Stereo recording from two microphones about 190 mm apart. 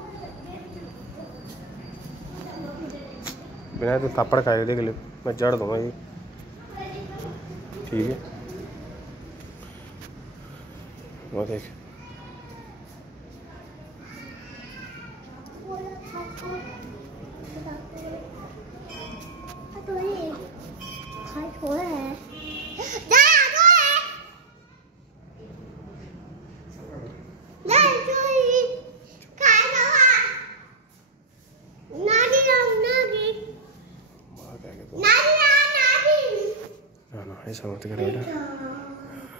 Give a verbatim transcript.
बिना तो थप्पड़ खाए देख लो, मैं जड़ दूंगा ये। ठीक है, वो देख ऐसा मत कर बेटा।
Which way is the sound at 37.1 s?
15° left (ahead or behind).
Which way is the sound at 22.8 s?
40° right (ahead or behind).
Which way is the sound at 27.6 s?
35° right (ahead or behind).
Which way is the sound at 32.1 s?
40° right (ahead or behind).